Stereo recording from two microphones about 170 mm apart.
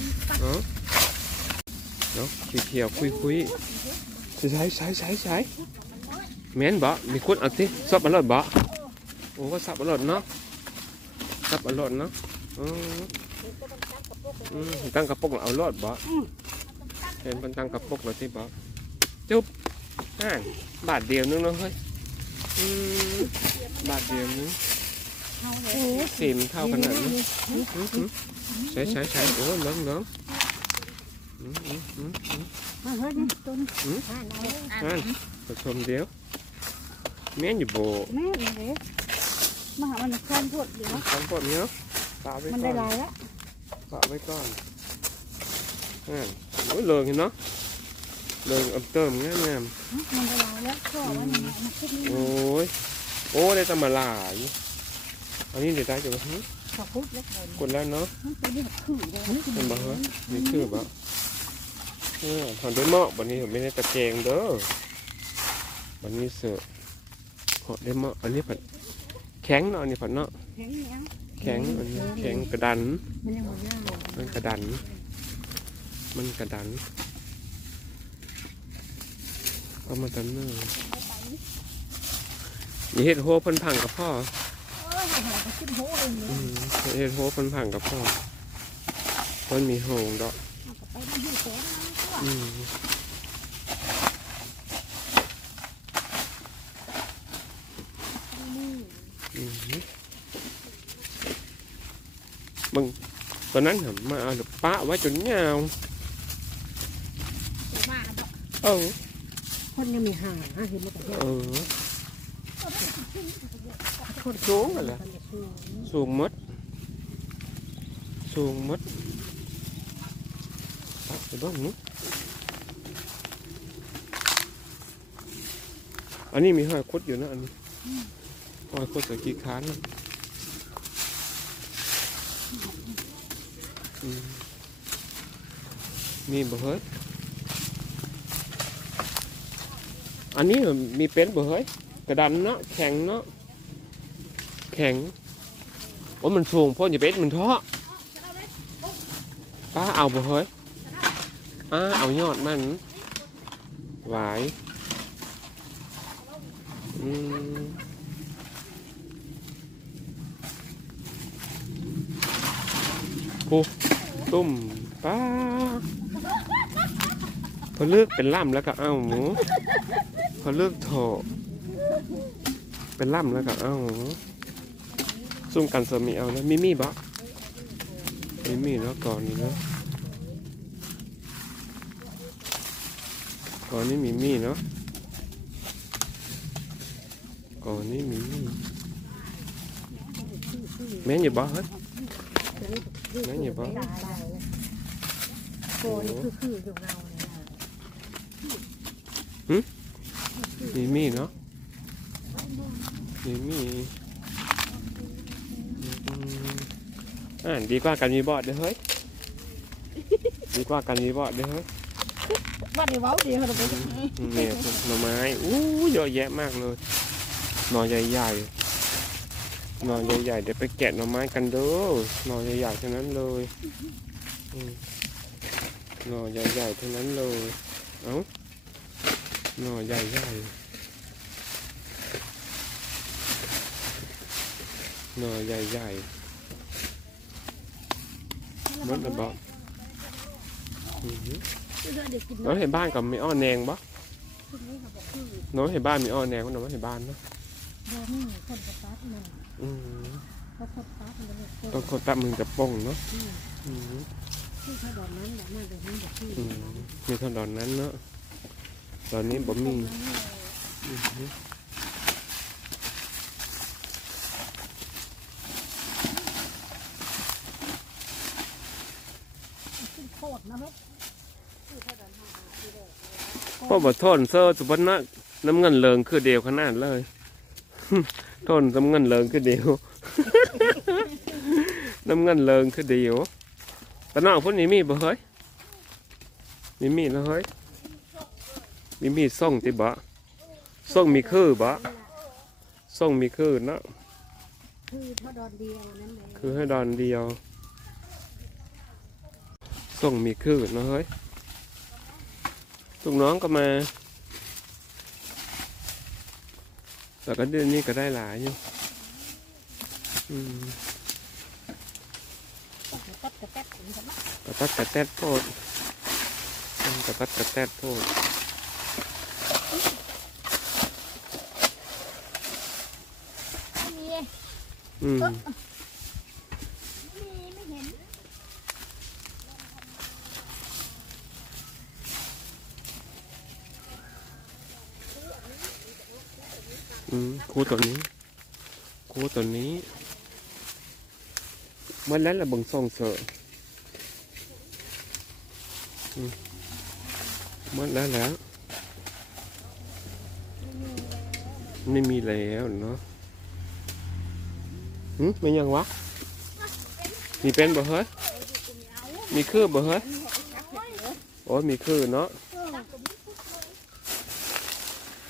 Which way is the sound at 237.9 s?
5° right (ahead or behind).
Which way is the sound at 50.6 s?
10° left (ahead or behind).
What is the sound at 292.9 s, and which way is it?
Speech, 5° right (ahead or behind).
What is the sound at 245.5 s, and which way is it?
Speech, 5° left (ahead or behind).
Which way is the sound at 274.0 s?
10° left (ahead or behind).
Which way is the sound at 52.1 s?
Centre (ahead or behind).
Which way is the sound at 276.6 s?
25° left (ahead or behind).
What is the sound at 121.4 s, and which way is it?
Speech, 20° left (ahead or behind).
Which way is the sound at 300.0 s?
5° left (ahead or behind).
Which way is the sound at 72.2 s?
Centre (ahead or behind).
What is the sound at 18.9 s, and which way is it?
Chop, centre (ahead or behind).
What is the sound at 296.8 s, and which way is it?
Speech, 10° right (ahead or behind).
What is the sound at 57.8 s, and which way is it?
Speech, centre (ahead or behind).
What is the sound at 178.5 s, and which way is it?
Speech, 5° left (ahead or behind).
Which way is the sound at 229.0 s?
70° left (ahead or behind).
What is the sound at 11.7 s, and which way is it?
Speech, 5° right (ahead or behind).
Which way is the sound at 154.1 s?
5° left (ahead or behind).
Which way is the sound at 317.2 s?
5° left (ahead or behind).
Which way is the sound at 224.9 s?
55° left (ahead or behind).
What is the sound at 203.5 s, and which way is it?
Speech, 10° left (ahead or behind).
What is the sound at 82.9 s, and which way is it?
Speech, 5° right (ahead or behind).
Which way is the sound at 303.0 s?
5° left (ahead or behind).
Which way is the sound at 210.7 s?
20° left (ahead or behind).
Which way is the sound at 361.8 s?
5° left (ahead or behind).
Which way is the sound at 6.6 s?
5° right (ahead or behind).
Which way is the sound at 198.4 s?
35° right (ahead or behind).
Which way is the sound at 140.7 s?
25° left (ahead or behind).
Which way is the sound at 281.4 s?
10° left (ahead or behind).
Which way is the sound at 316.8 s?
20° left (ahead or behind).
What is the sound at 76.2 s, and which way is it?
Speech, centre (ahead or behind).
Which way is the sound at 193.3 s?
5° right (ahead or behind).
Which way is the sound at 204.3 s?
Centre (ahead or behind).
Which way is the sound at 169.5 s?
90° right.